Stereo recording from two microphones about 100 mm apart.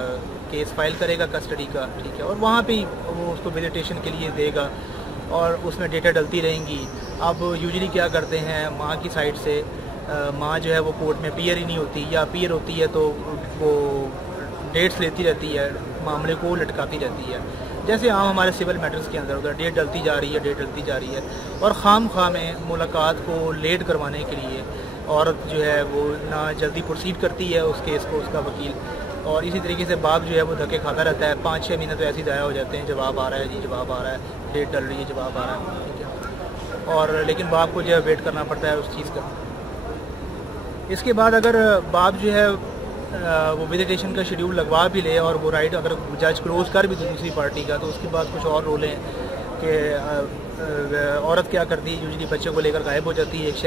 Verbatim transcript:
Case file करेगा custody का, ठीक है, और वहाँ पे वो उसको विजिटेशन के लिए देगा और उसमें डेटा डलती रहेंगी। अब यूजुअली क्या करते हैं माँ की साइड से, माँ जो है वो कोर्ट में अपीयर ही नहीं होती, या अपीयर होती है तो वो डेट्स लेती रहती है, मामले को लटकाती रहती है। जैसे आम हमारे सिविल मैटर्स के अंदर उधर डेट डलती जा रही है, डेट डलती जा रही है, और खाम खा में मुलाकात को लेट करवाने के लिए औरत जो है वो ना जल्दी प्रोसीड करती है उस केस को, उसका वकील, और इसी तरीके से बाप जो है वो धक्के खाता रहता है। पाँच छः महीने तो ऐसे ही ज़ाया हो जाते हैं, जवाब आ रहा है जी, जवाब आ रहा है, डेट डल रही है, जवाब आ रहा है, ठीक है, और लेकिन बाप को जो है वेट करना पड़ता है उस चीज़ का। इसके बाद अगर बाप जो है वो विजिटेशन का शेड्यूल लगवा भी ले और वो राइट अगर जज क्लोज कर भी दूसरी पार्टी का, तो उसके बाद कुछ और रोल हैं कि औरत क्या करती है, यूजुअली बच्चे को लेकर गायब हो जाती है।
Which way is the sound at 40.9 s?
15° left (ahead or behind).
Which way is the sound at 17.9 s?
10° left (ahead or behind).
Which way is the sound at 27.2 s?
10° left (ahead or behind).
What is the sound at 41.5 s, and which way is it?
Speech, 5° left (ahead or behind).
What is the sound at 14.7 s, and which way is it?
Speech, 10° left (ahead or behind).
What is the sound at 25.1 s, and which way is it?
A man's voice, 10° left (ahead or behind).